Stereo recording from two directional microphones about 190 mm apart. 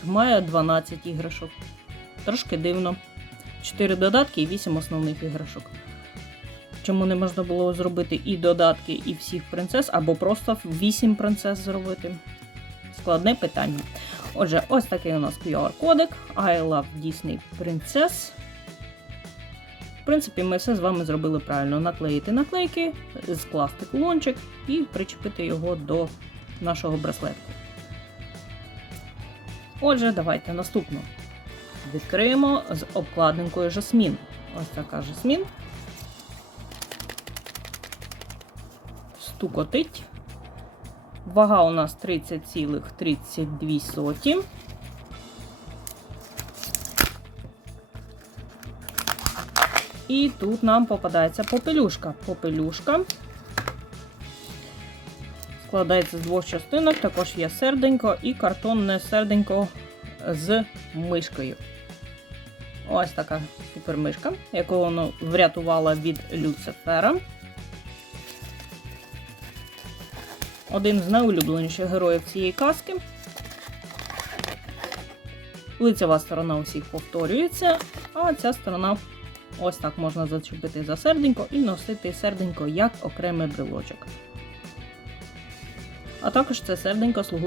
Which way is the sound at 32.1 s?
20° right (ahead or behind).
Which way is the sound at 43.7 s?
25° right (ahead or behind).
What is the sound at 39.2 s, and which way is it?
Speech, 30° right (ahead or behind).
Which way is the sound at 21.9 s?
30° right (ahead or behind).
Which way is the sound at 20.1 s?
30° right (ahead or behind).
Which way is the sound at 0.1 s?
30° right (ahead or behind).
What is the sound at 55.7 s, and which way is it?
Speech, 30° right (ahead or behind).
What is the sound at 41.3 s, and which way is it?
Speech, 25° right (ahead or behind).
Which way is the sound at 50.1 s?
25° right (ahead or behind).